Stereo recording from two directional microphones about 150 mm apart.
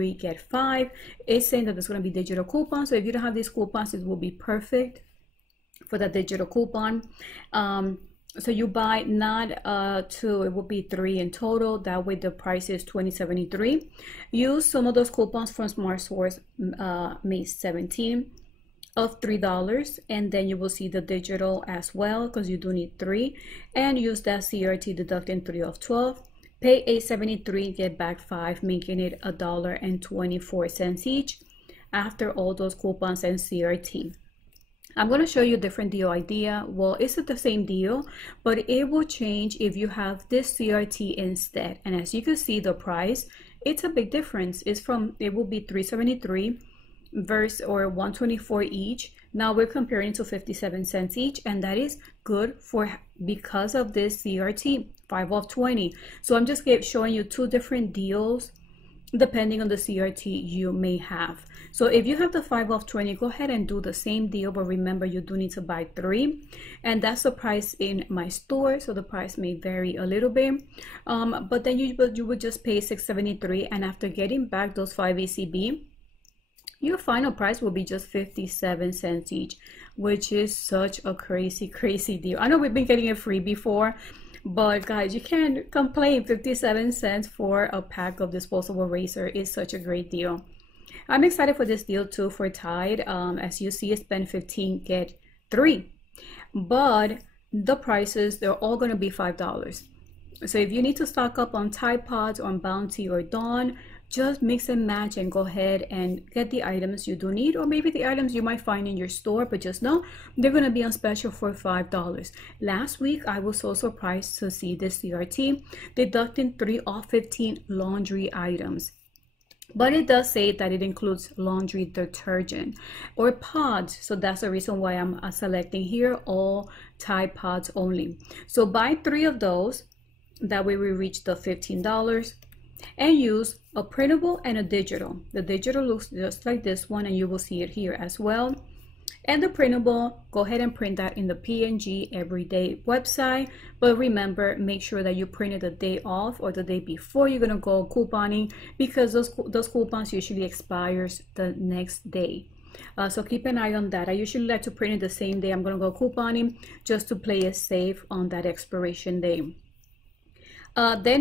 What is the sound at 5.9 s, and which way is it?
Speech, 10° left (ahead or behind).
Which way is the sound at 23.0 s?
10° left (ahead or behind).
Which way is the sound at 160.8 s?
10° left (ahead or behind).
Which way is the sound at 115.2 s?
10° left (ahead or behind).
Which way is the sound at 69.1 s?
10° left (ahead or behind).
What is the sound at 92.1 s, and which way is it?
Speech, 10° left (ahead or behind).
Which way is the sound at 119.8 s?
10° left (ahead or behind).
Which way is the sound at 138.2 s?
10° left (ahead or behind).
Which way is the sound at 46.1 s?
10° left (ahead or behind).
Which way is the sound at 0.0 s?
10° left (ahead or behind).